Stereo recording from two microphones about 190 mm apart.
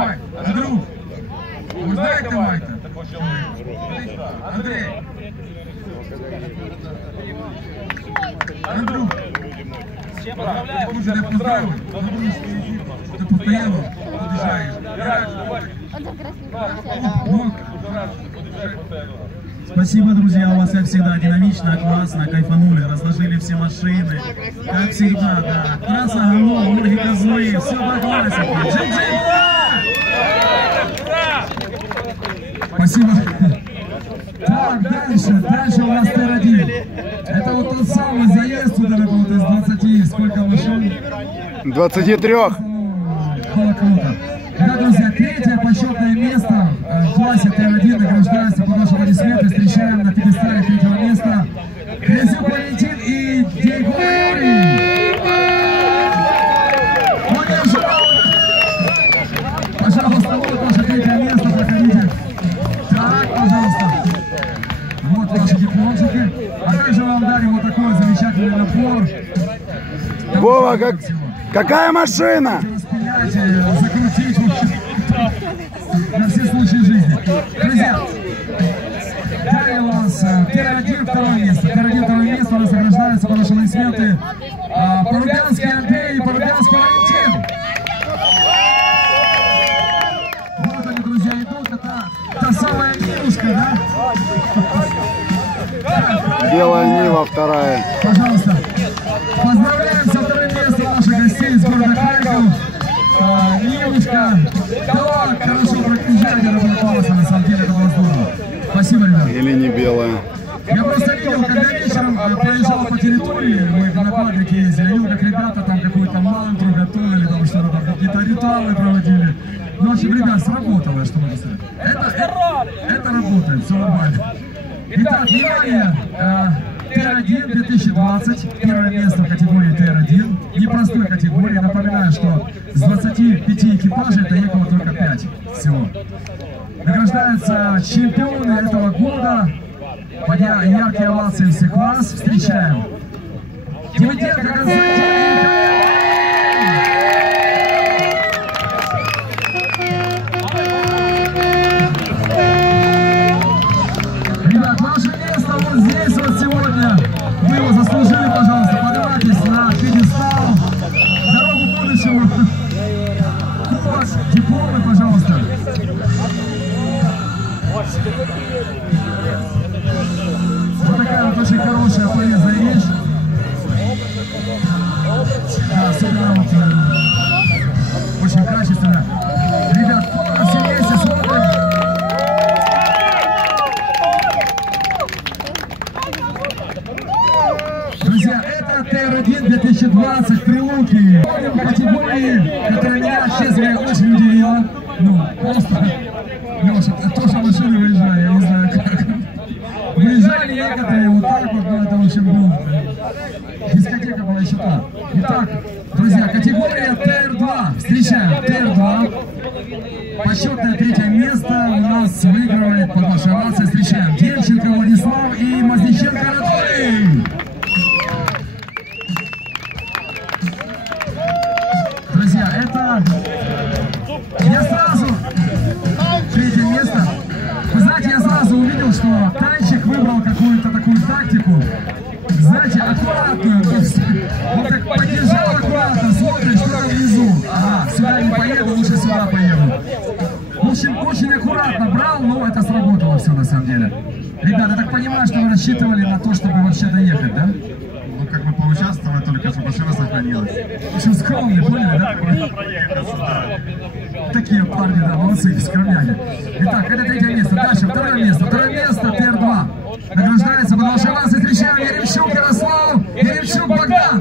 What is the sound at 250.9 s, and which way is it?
A man's voice, 50° right (ahead or behind).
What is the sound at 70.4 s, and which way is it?
A man's voice, 10° right (ahead or behind).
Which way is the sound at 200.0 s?
55° right (ahead or behind).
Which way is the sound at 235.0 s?
50° right (ahead or behind).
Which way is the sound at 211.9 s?
50° right (ahead or behind).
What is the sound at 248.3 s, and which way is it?
A man's voice, 55° right (ahead or behind).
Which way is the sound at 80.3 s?
50° right (ahead or behind).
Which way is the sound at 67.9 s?
45° right (ahead or behind).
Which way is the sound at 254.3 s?
55° right (ahead or behind).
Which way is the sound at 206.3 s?
50° right (ahead or behind).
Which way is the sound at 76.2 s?
50° right (ahead or behind).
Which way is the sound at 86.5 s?
55° right (ahead or behind).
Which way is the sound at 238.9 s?
50° right (ahead or behind).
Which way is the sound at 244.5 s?
50° right (ahead or behind).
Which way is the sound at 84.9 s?
50° right (ahead or behind).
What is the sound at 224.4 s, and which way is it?
Music, 50° right (ahead or behind).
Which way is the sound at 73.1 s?
50° right (ahead or behind).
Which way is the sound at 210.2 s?
55° right (ahead or behind).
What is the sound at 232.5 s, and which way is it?
Speech, 50° right (ahead or behind).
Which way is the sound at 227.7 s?
45° right (ahead or behind).